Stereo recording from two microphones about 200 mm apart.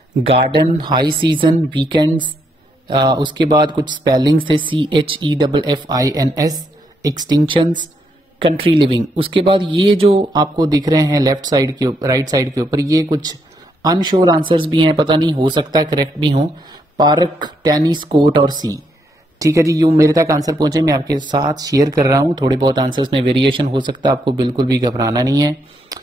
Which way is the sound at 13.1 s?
20° right (ahead or behind).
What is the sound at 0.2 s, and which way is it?
Speech, 30° right (ahead or behind).